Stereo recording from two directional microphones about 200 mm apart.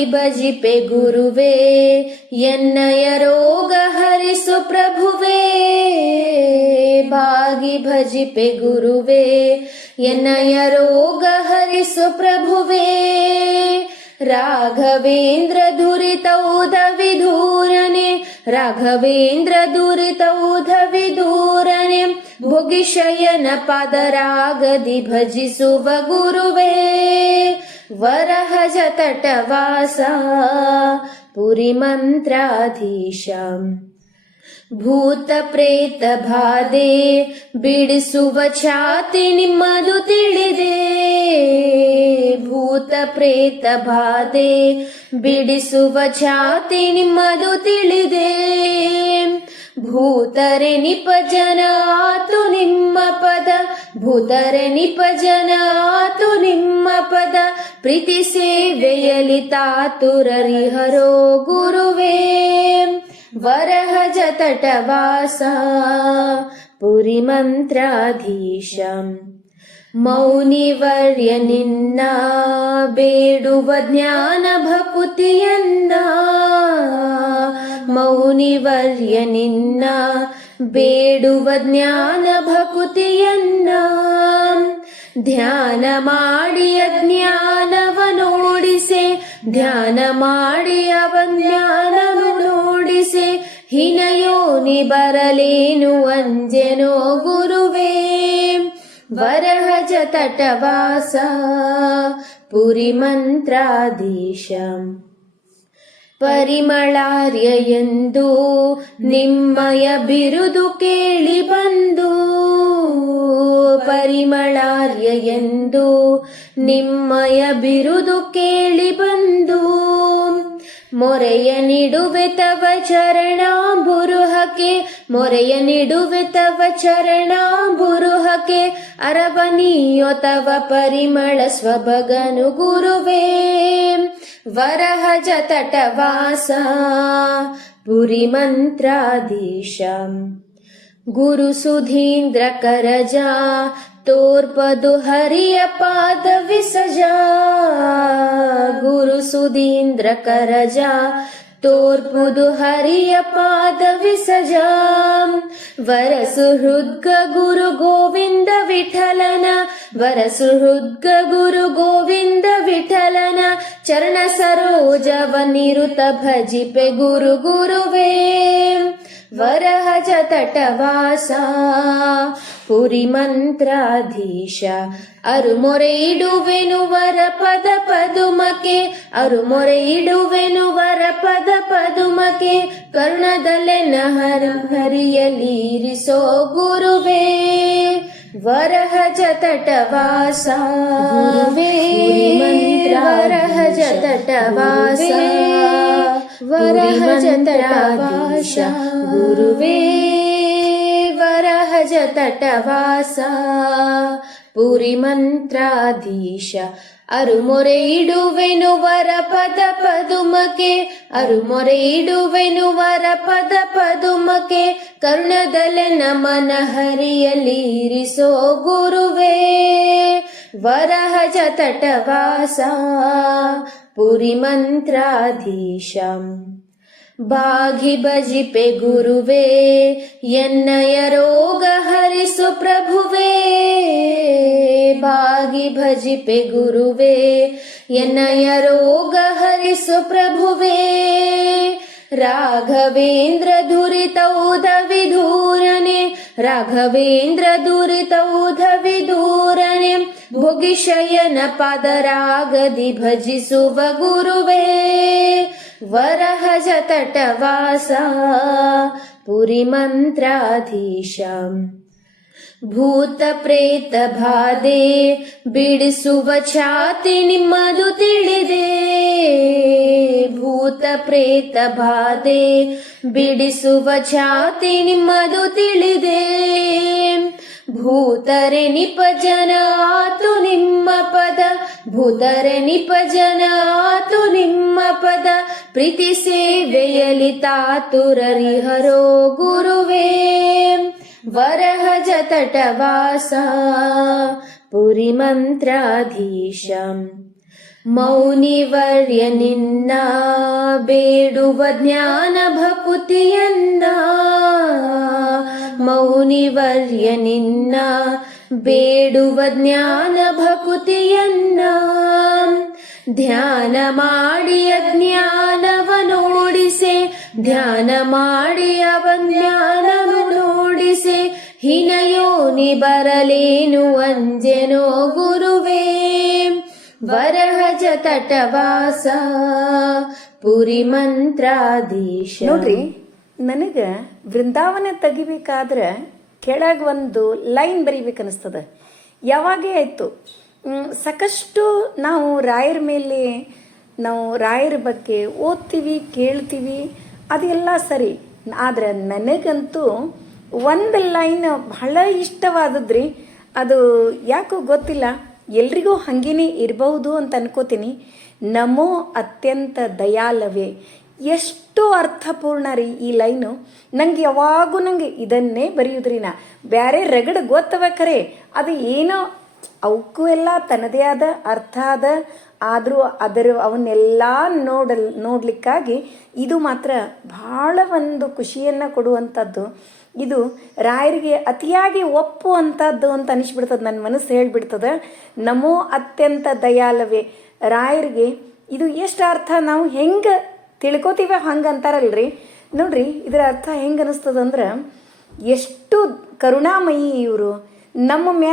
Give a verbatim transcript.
ಭಜಿಪೆ ಗುರುವೇ ಎನ್ನಯ ರೋಗ ಹರಿಸು ಪ್ರಭುವೇ ಬಾಗಿ ಭಜಿಪೆ ಗುರುವೇ ಎನ್ನಯ ರೋಗ ಹರಿಸು ಪ್ರಭುವೇ ರಾಘವೇಂದ್ರ ದುರಿತೌಧ ವಿಧೂರನೆ ರಾಘವೇಂದ್ರ ದುರಿತೌಧ ವಿಧೂರನೆ ಭೋಗಿಶಯನ ಪಾದರಾಗದಿ ಭಜಿಸುವ ಗುರುವೇ ವರಹಜ ತಟವಾಸ ಪುರಿ ಮಂತ್ರಾಧೀಶ ಭೂತ ಪ್ರೇತ ಬಾಧೆ ಬಿಡಿಸುವ ಛಾತಿ ನಿಮ್ಮದು ತಿಳಿದೆ ಭೂತ ಪ್ರೇತ ಬಾಧೆ ಬಿಡಿಸುವ ಛಾತಿ ನಿಮ್ಮದು ತಿಳಿದೆ ಭೂತರೆ ನಿಪಜನ ಆತು ನಿಮ್ಮ ಪದ ಭೂತರೆ ನಿಪಜನ ಆತು ನಿಮ್ಮ ಪದ ಪ್ರೀತಿ ಸೇವೆಯಲಿ ತಾತುರರಿಹರೋ ಗುರುವೇ ವರಹಜ ತಟವಾಸ ಪುರಿ ಮಂತ್ರಾಧೀಶ ಮೌನಿವರ್ಯ ನಿನ್ನ ಬೇಡುವ ಜ್ಞಾನ ಭಕುತಿಯನ್ನ ಮೌನಿವರ್ಯ ನಿನ್ನ ಬೇಡುವ ಜ್ಞಾನ ಭಕುತಿಯನ್ನ ಧ್ಯಾನ ಮಾಡಿ ಅಜ್ಞಾನವನೋಡಿಸೆ ಧ್ಯಾನ ಮಾಡಿ ಅವಜ್ಞಾನವನೋಡಿಸೆ ಹಿನಯೋನಿ ಬರಲೇನು ಅಂಜನೋ ಗುರುವೇ ವರಹಜ ತಟವಾಸ ಪುರಿ ಮಂತ್ರಾಧೀಶ ಪರಿಮಳಾರ್ಯ ಎಂದು ನಿಮ್ಮಯ ಬಿರುದು ಕೇಳಿ ಬಂದು ಪರಿಮಳಾರ್ಯ ಎಂದು ನಿಮ್ಮಯ ಬಿರುದು ಕೇಳಿ ಬಂದು ಮೊರೆಯ ನಿಡುವೆ ತವ ಚರಣಾಂಬುರುಹಕ್ಕೆ ಮೊರೆಯ ನಿಡುವೆ ತವ ಚರಣಾಂಬುರುಹಕ್ಕೆ ಅರವನಿಯೋ ತವ ಪರಿಮಳ ಸ್ವಭಗನು ಗುರುವೇ ವರಹಜ ತಟವಾಸ ಪುರಿ ಮಂತ್ರಾಧೀಶ ಗುರು ಸುಧೀಂದ್ರ ಕರಜ ತೋರ್ಪದು ಹರಿಯ ಪಾದ ವಿಸಜ ಗುರು ಸುಧೀಂದ್ರ ಕರಜ ತೋರ್ಪುದು ಹರಿಯ ಪಾದ ವಿಸಜ ವರಸು ಹೃದ್ಗ ಗುರು ಗೋವಿಂದ ವಿಠಲನ ವರಸು ಹೃದ್ಗ ಗುರು ಗೋವಿಂದ ವಿಠಲನ ಚರಣ ಸರೋಜವ ನಿರುತ ಭಜಿಪೆ ಗುರು ಗುರುವೇ ವರಹಜ ತಟವಾಸ ಪುರಿ ಮಂತ್ರಾಧೀಶ ಅರುಮೊರೆ ಇಡುವೆನು ವರ ಪದ ಪದುಮಕ್ಕೆ ಅರುಮೊರೆ ಇಡುವೆನು ವರ ಪದ ಪದುಮಕ್ಕೆ ಕರ್ಣದಲ್ಲೆನ ಹರ ಹರಿಯಲೀರಿಸೋ ಗುರುವೇ ವರಹಜ ತಟವಾಸ ವರಹಜ ತಟವಾಸ ವರಹಜ ತಟವಾಸ ಗುರುವೇ ವರಹಜ ತಟವಾಸ ಪುರಿ ಮಂತ್ರಾಧೀಶ. ಅರುಮೊರೆ ಇಡುವೆನು ವರ ಪದ ಪದುಮಕ್ಕೆ ಅರುಮೊರೆ ಇಡುವೆನು ವರ ಪದ ಪದುಮಕ್ಕೆ ಕರುಣದಲೆ ನಮನ ಹರಿಯಲಿ ಇರಿಸೋ ಗುರುವೇ ವರಹಜ ತಟವಾಸ ಪುರಿ ಮಂತ್ರಾಧೀಶ ಬಾಗಿ ಭಜಿಪೆ ಗುರುವೇ ಎನ್ನಯ ರೋಗ ಹರಿಸು ಪ್ರಭುವೇ ಬಾಗಿ ಭಜಿಪೆ ಗುರುವೇ ಎನ್ನಯ ರೋಗ ಹರಿಸು ಪ್ರಭುವೇ ರಾಘವೇಂದ್ರ ದುರಿತೌಧ ವಿಧೂರನೆ ರಾಘವೇಂದ್ರ ದುರಿತೌಧ ವಿಧೂರನೆ ಭೋಗಿಶಯನ ಪಾದರಾಗದಿ ಭಜಿಸುವ ಗುರುವೇ ವರಹಜ ತಟವಾಸ ಪುರಿ ಮಂತ್ರಾಧೀಶ ಭೂತ ಪ್ರೇತ ಬಾಧೆ ಬಿಡಿಸುವ ಛಾತಿ ನಿಮ್ಮದು ತಿಳಿದೆ ಭೂತ ಪ್ರೇತ ಬಾಧೆ ಬಿಡಿಸುವ ಛಾತಿ ನಿಮ್ಮದು ತಿಳಿದೆ ಭೂತರೆ ನಿಪಜನ ಆತು ನಿಮ್ಮ ಪದ ಭೂತರೆ ನಿಪಜನ ಆತು ನಿಮ್ಮ ಪದ ಪ್ರೀತಿ ಸೇವೆಯಲಿ ತಾತುರರಿ ಹರೋ ಗುರುವೇ ವರಹಜ ತಟವಾಸ ಪುರಿ ಮಂತ್ರಾಧೀಶ ಮೌನಿವರ್ಯ ನಿನ್ನ ಬೇಡುವ ಜ್ಞಾನ ಭಕುತಿಯನ್ನ ಮೌನಿವರ್ಯ ನಿನ್ನ ಬೇಡುವ ಜ್ಞಾನ ಭಕುತಿಯನ್ನ ಧ್ಯಾನ ಮಾಡಿ ಅಜ್ಞಾನವನೋಡಿಸೆ ಧ್ಯಾನ ಮಾಡಿ ಅವಜ್ಞಾನವನೋಡಿಸೆ ಹಿನಯೋನಿ ಬರಲೇನು ಅಂಜೆನೋ ಗುರುವೇ ವರಹಜ ತಟವಾಸ ಪುರಿ ಮಂತ್ರಾಧೀಶ. ನೋಡ್ರಿ, ನನಗ ವೃಂದಾವನ ತೆಗಿಬೇಕಾದ್ರ ಕೆಳಗ ಒಂದು ಲೈನ್ ಬರಿಬೇಕನ್ನಿಸ್ತದ. ಯಾವಾಗೇ ಆಯ್ತು ಸಾಕಷ್ಟು ನಾವು ರಾಯರ ಮೇಲೆ ನಾವು ರಾಯರ ಬಗ್ಗೆ ಓದ್ತೀವಿ, ಕೇಳ್ತೀವಿ, ಅದೆಲ್ಲ ಸರಿ. ಆದ್ರೆ ನನಗಂತೂ ಒಂದು ಲೈನ್ ಬಹಳ ಇಷ್ಟವಾದದ್ರಿ. ಅದು ಯಾಕೋ ಗೊತ್ತಿಲ್ಲ, ಎಲ್ರಿಗೂ ಹಂಗೇನೆ ಇರಬಹುದು ಅಂತ ಅನ್ಕೋತೀನಿ. ನಮೋ ಅತ್ಯಂತ ದಯಾಲವೇ, ಎಷ್ಟು ಅರ್ಥಪೂರ್ಣ ರೀ ಈ ಲೈನು. ನಂಗೆ ಯಾವಾಗೂ ನಂಗೆ ಇದನ್ನೇ ಬರೆಯುದ್ರಿ. ನಾ ಬೇರೆ ರಗಡ ಗೊತ್ತವ ಖರೆ, ಅದು ಏನೋ ಅವಕ್ಕೂ ಎಲ್ಲ ತನ್ನದೇ ಆದ ಅರ್ಥ ಅದ. ಆದರೂ ಅದರ ಅವನ್ನೆಲ್ಲ ನೋಡಲ್ ನೋಡ್ಲಿಕ್ಕಾಗಿ ಇದು ಮಾತ್ರ ಭಾಳ ಒಂದು ಖುಷಿಯನ್ನು ಕೊಡುವಂಥದ್ದು. ಇದು ರಾಯರಿಗೆ ಅತಿಯಾಗಿ ಒಪ್ಪುವಂಥದ್ದು ಅಂತ ಅನಿಸ್ಬಿಡ್ತದೆ, ನನ್ನ ಮನಸ್ಸು ಹೇಳ್ಬಿಡ್ತದೆ. ನಮೋ ಅತ್ಯಂತ ದಯಾಲವೇ, ರಾಯರಿಗೆ ಇದು ಎಷ್ಟು ಅರ್ಥ ನಾವು ಹೆಂಗೆ ತಿಳ್ಕೊತೀವ ಹಂಗೆ ಅಂತಾರಲ್ರಿ. ನೋಡ್ರಿ, ಇದರ ಅರ್ಥ ಹೆಂಗೆ ಅನಿಸ್ತದಂದ್ರೆ, ಎಷ್ಟು ಕರುಣಾಮಯಿ ಇವರು, ನಮ್ಮ ಮ್ಯಾ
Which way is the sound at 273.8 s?
Centre (ahead or behind).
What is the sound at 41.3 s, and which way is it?
Music, 5° left (ahead or behind).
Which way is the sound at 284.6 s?
5° left (ahead or behind).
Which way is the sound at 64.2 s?
Centre (ahead or behind).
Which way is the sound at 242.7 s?
5° left (ahead or behind).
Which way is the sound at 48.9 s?
Centre (ahead or behind).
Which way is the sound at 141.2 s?
5° left (ahead or behind).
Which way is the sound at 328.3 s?
Centre (ahead or behind).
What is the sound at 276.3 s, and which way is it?
Female singing, 5° left (ahead or behind).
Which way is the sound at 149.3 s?
5° left (ahead or behind).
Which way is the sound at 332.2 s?
10° left (ahead or behind).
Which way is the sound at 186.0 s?
5° left (ahead or behind).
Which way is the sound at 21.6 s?
5° left (ahead or behind).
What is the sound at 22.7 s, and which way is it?
Music, 5° left (ahead or behind).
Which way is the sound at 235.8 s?
Centre (ahead or behind).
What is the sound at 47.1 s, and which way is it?
Music, centre (ahead or behind).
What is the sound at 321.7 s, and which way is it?
Music, 5° left (ahead or behind).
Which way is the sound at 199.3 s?
Centre (ahead or behind).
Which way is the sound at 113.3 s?
5° left (ahead or behind).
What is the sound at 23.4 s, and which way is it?
Music, 5° left (ahead or behind).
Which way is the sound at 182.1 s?
10° left (ahead or behind).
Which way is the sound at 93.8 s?
5° left (ahead or behind).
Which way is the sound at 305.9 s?
5° left (ahead or behind).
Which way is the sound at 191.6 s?
15° right (ahead or behind).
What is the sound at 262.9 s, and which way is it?
Female singing, 5° left (ahead or behind).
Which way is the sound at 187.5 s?
Centre (ahead or behind).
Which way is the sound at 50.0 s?
Centre (ahead or behind).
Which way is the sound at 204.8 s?
Centre (ahead or behind).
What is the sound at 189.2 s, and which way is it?
Singing, centre (ahead or behind).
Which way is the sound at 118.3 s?
5° left (ahead or behind).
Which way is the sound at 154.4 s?
5° left (ahead or behind).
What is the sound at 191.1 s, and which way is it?
Singing, 5° right (ahead or behind).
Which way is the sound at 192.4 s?
5° right (ahead or behind).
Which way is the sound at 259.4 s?
Centre (ahead or behind).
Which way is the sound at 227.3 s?
5° left (ahead or behind).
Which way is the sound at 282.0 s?
5° left (ahead or behind).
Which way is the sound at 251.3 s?
5° left (ahead or behind).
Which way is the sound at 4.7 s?
5° left (ahead or behind).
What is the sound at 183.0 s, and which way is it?
Female singing, 5° left (ahead or behind).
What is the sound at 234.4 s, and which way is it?
Mantra, centre (ahead or behind).